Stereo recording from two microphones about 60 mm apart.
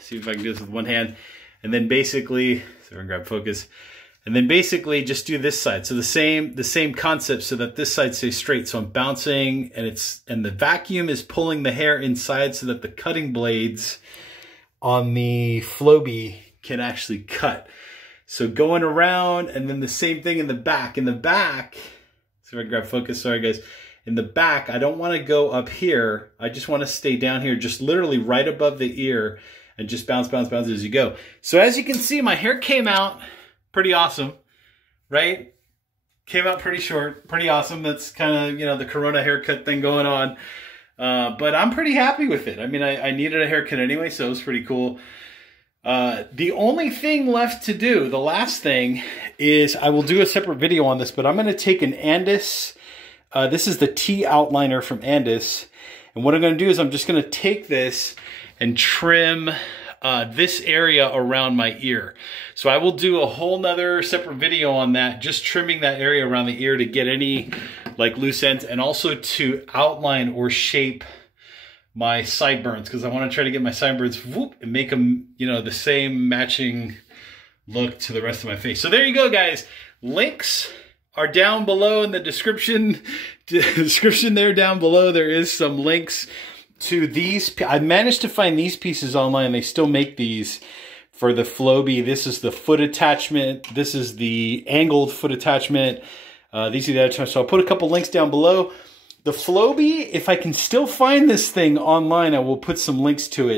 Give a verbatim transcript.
see if I can do this with one hand. And then basically, so we're gonna grab focus. And then basically just do this side. So the same the same concept so that this side stays straight. So I'm bouncing and it's and the vacuum is pulling the hair inside so that the cutting blades on the Flowbee can actually cut. So going around and then the same thing in the back. In the back, so if I grab focus, sorry guys. In the back, I don't want to go up here. I just want to stay down here, just literally right above the ear and just bounce, bounce, bounce as you go. So as you can see, my hair came out pretty awesome, right? Came out pretty short, pretty awesome. That's kind of, you know, the Corona haircut thing going on. Uh, but I'm pretty happy with it. I mean, I, I needed a haircut anyway, so it was pretty cool. Uh, the only thing left to do, the last thing, is I will do a separate video on this, but I'm going to take an Andis. Uh, this is the T outliner from Andis. And what I'm going to do is I'm just going to take this and trim Uh, this area around my ear. So I will do a whole nother separate video on that, just trimming that area around the ear to get any like loose ends and also to outline or shape my sideburns, because I want to try to get my sideburns whoop, and make them, you know, the same matching look to the rest of my face. So there you go, guys. Links are down below in the description. description there down below. There is some links to these. I managed to find these pieces online. They still make these for the Flowbee. This is the foot attachment. This is the angled foot attachment. Uh, these are the attachments. So I'll put a couple links down below. The Flowbee, if I can still find this thing online, I will put some links to it.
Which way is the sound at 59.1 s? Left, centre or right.
Left.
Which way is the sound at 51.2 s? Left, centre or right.
Left.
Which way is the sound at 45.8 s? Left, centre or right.
Centre.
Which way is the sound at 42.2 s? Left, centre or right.
Centre.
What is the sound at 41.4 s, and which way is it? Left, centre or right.
Speech, left.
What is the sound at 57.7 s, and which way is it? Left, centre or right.
Speech, left.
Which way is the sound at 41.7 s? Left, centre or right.
Centre.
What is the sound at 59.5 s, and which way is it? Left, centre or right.
Speech, left.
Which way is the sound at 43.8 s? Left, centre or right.
Left.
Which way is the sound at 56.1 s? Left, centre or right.
Centre.